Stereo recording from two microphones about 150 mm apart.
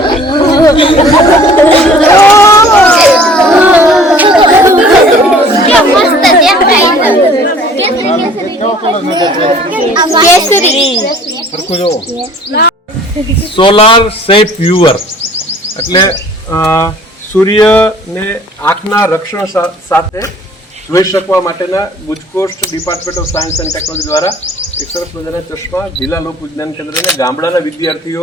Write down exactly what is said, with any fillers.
solar safe viewer એટલે સૂર્યને આંખના રક્ષણ સાથે જોઈ શકવા માટેના ગુજકોસ્ટ department of science and technology દ્વારા એક સરસ મજાના ચશ્મા જિલ્લા લોક વિજ્ઞાન કેન્દ્રના ગામડાના વિદ્યાર્થીઓ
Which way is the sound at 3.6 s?
10° right (ahead or behind).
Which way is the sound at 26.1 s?
20° left (ahead or behind).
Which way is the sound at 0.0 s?
30° left (ahead or behind).